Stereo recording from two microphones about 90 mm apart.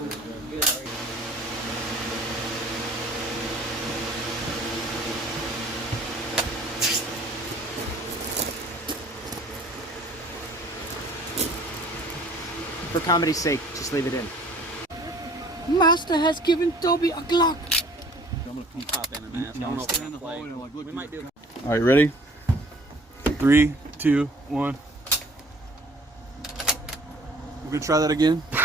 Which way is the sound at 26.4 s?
5° right (ahead or behind).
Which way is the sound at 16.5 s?
45° left (ahead or behind).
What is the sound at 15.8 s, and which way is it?
Speech, 50° left (ahead or behind).